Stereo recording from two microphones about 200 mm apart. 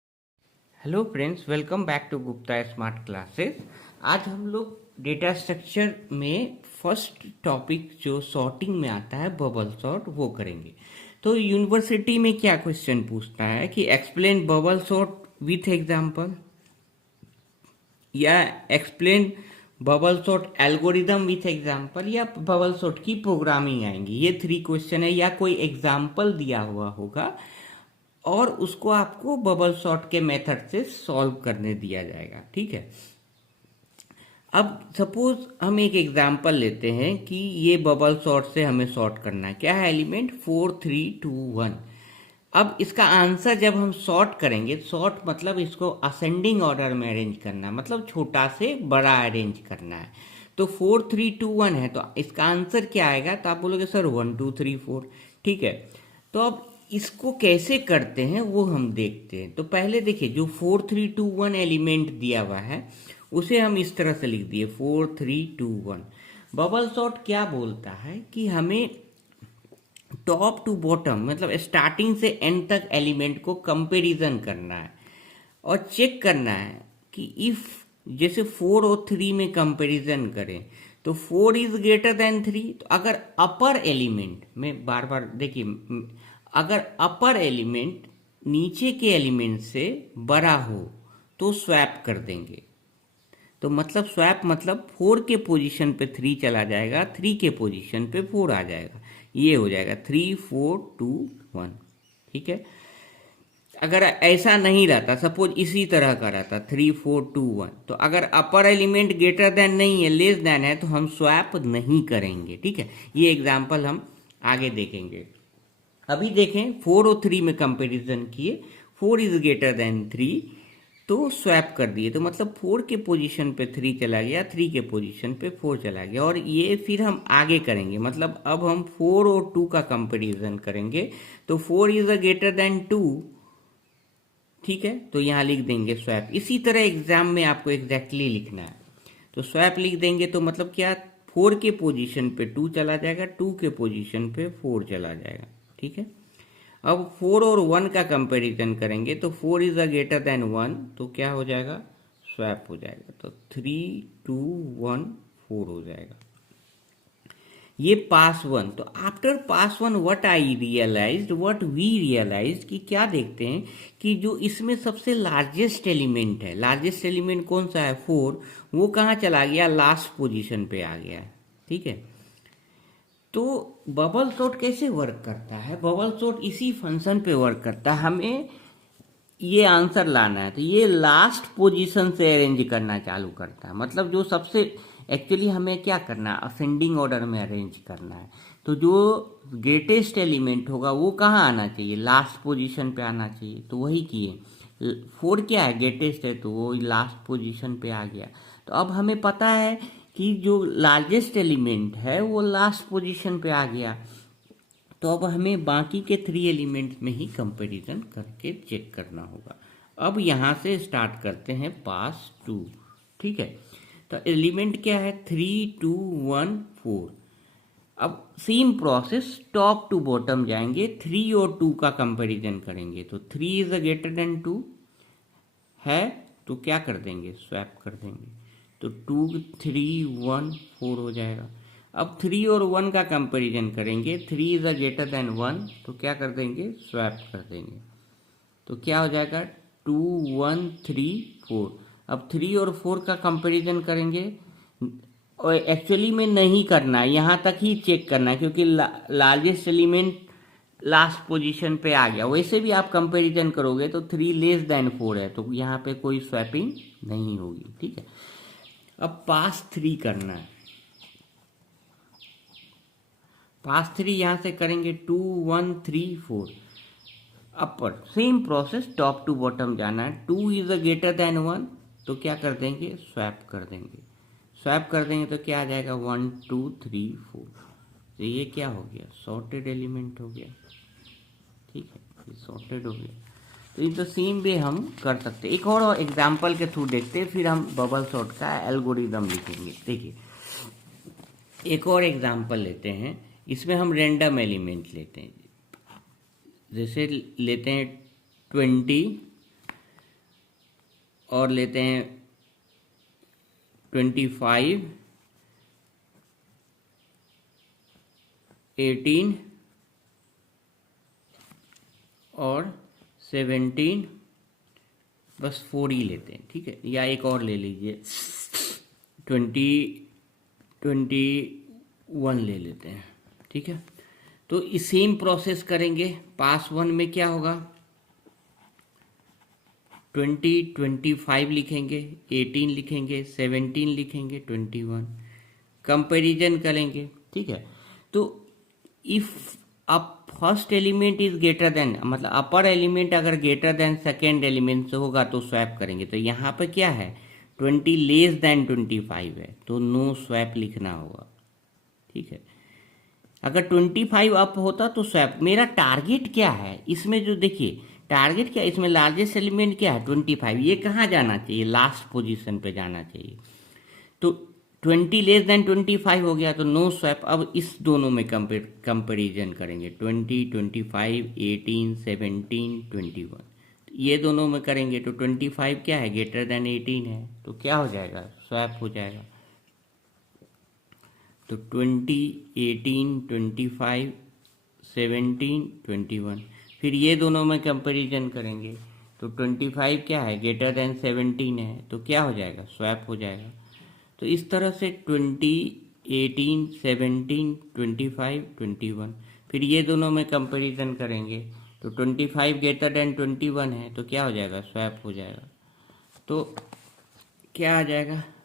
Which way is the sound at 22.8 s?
30° left (ahead or behind).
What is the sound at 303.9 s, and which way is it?
Speech, 45° left (ahead or behind).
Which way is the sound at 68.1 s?
40° left (ahead or behind).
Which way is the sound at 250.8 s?
5° right (ahead or behind).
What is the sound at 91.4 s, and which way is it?
Speech, 45° left (ahead or behind).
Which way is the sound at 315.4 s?
50° left (ahead or behind).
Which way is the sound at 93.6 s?
40° left (ahead or behind).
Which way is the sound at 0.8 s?
Centre (ahead or behind).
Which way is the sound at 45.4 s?
35° left (ahead or behind).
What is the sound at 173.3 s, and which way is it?
Speech, 35° left (ahead or behind).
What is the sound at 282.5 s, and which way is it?
Speech, 20° left (ahead or behind).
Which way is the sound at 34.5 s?
40° left (ahead or behind).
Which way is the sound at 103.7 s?
45° left (ahead or behind).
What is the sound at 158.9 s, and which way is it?
A man's voice, 40° left (ahead or behind).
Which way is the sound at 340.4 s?
35° left (ahead or behind).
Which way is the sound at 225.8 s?
30° left (ahead or behind).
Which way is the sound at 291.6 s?
40° left (ahead or behind).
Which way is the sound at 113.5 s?
45° left (ahead or behind).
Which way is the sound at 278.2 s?
30° left (ahead or behind).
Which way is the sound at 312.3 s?
50° left (ahead or behind).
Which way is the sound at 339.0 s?
35° left (ahead or behind).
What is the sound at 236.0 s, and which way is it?
Speech, 20° left (ahead or behind).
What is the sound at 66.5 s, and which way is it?
Speech, 30° left (ahead or behind).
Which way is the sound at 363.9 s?
35° left (ahead or behind).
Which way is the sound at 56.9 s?
45° left (ahead or behind).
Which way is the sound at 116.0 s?
20° left (ahead or behind).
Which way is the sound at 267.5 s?
30° left (ahead or behind).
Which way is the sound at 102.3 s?
40° left (ahead or behind).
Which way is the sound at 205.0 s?
25° left (ahead or behind).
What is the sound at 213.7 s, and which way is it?
Speech, 35° left (ahead or behind).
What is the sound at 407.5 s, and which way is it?
Speech, 35° left (ahead or behind).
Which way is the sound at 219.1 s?
5° left (ahead or behind).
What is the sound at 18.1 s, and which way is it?
Speech, 45° left (ahead or behind).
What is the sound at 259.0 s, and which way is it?
Speech, 35° left (ahead or behind).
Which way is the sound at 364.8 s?
35° left (ahead or behind).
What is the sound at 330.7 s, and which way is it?
Speech, 45° left (ahead or behind).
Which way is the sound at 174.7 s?
30° left (ahead or behind).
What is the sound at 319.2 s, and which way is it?
Speech, 45° left (ahead or behind).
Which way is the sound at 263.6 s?
30° left (ahead or behind).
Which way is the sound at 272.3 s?
25° left (ahead or behind).